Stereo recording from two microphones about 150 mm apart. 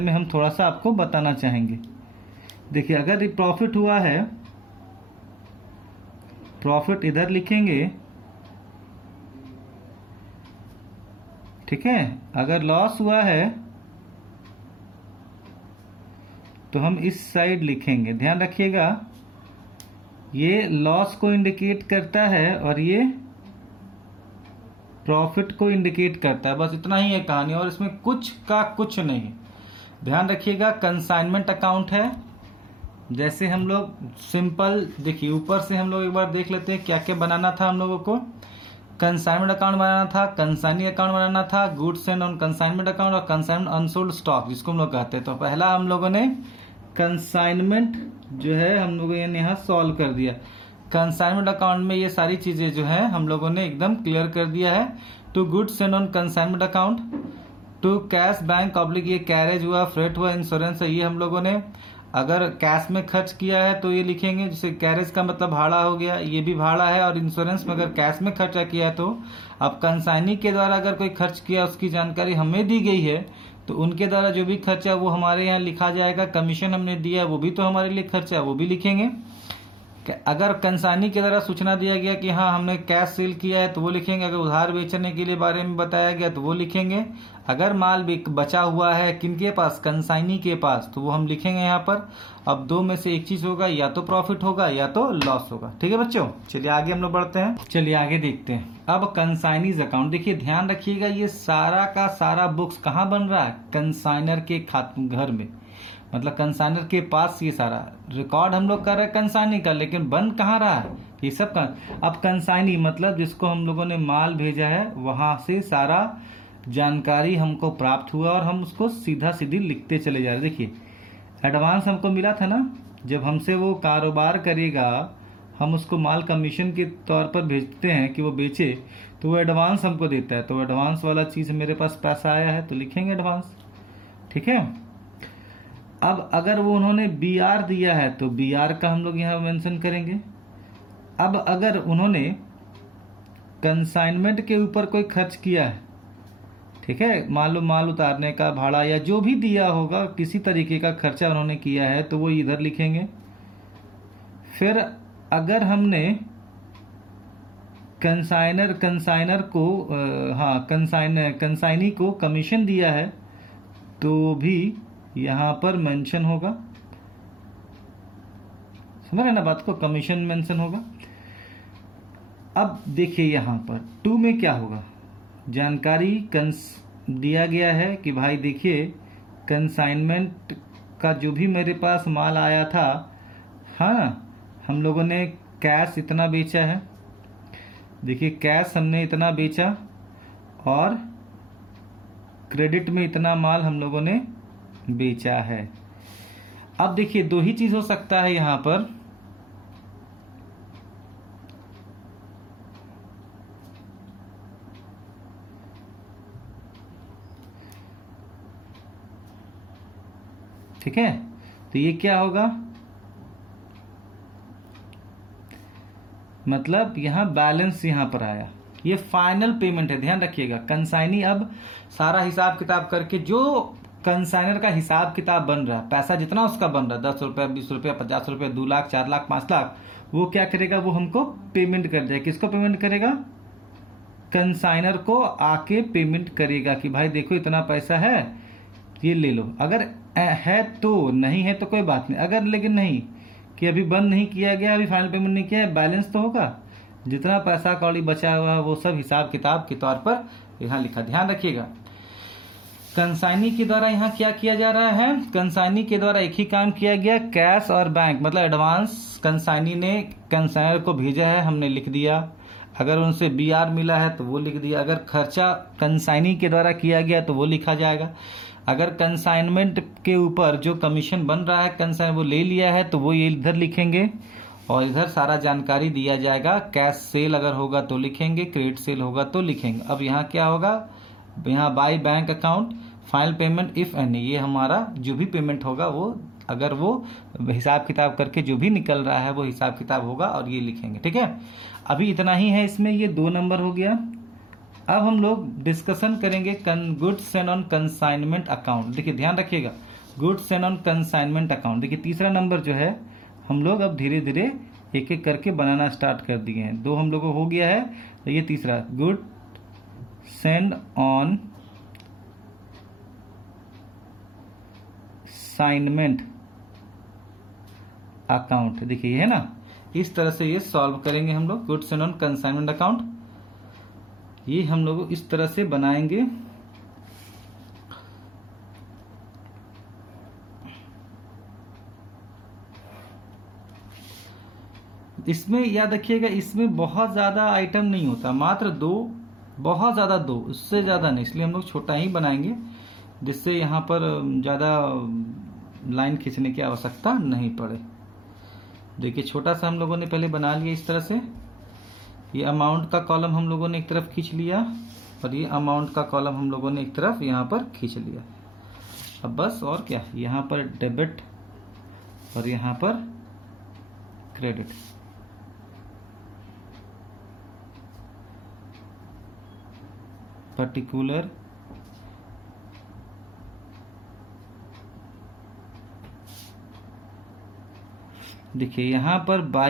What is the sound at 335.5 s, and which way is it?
Speech, 45° right (ahead or behind).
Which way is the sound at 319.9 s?
35° right (ahead or behind).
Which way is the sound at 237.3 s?
60° right (ahead or behind).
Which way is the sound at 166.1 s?
65° right (ahead or behind).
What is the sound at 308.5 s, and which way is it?
Speech, 60° right (ahead or behind).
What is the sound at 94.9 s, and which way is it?
Speech, 25° right (ahead or behind).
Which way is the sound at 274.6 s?
40° right (ahead or behind).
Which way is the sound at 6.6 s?
75° right (ahead or behind).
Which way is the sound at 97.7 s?
55° right (ahead or behind).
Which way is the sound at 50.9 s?
35° right (ahead or behind).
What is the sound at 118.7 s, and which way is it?
Speech, 60° right (ahead or behind).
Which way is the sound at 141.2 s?
65° right (ahead or behind).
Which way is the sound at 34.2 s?
40° right (ahead or behind).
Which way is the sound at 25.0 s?
70° right (ahead or behind).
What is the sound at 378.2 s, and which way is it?
Speech, 50° right (ahead or behind).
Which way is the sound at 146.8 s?
60° right (ahead or behind).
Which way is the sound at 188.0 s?
65° right (ahead or behind).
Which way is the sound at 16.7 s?
65° right (ahead or behind).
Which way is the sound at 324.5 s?
40° right (ahead or behind).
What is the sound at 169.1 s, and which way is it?
Speech, 65° right (ahead or behind).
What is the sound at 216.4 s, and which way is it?
Speech, 60° right (ahead or behind).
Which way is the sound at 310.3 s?
65° right (ahead or behind).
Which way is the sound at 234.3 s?
60° right (ahead or behind).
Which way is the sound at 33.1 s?
50° right (ahead or behind).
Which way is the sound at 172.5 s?
65° right (ahead or behind).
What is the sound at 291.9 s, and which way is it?
Speech, 45° right (ahead or behind).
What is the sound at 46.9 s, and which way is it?
Speech, 50° right (ahead or behind).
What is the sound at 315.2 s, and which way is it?
Speech, 60° right (ahead or behind).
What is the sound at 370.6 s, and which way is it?
Speech, 50° right (ahead or behind).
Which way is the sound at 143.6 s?
60° right (ahead or behind).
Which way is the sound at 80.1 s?
35° right (ahead or behind).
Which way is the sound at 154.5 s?
60° right (ahead or behind).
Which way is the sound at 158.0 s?
60° right (ahead or behind).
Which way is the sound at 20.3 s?
65° right (ahead or behind).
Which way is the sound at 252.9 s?
35° right (ahead or behind).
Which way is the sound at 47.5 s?
55° right (ahead or behind).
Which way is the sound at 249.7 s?
30° right (ahead or behind).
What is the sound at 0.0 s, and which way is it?
Speech, 65° right (ahead or behind).